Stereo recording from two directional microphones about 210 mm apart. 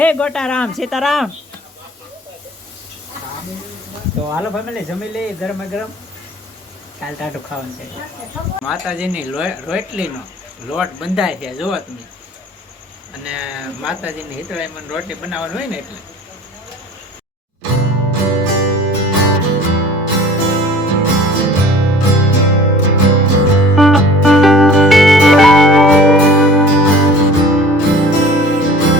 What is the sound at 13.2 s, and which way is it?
Speech, 5° right (ahead or behind).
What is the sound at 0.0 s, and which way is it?
Speech, 5° left (ahead or behind).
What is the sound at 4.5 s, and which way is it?
Speech, centre (ahead or behind).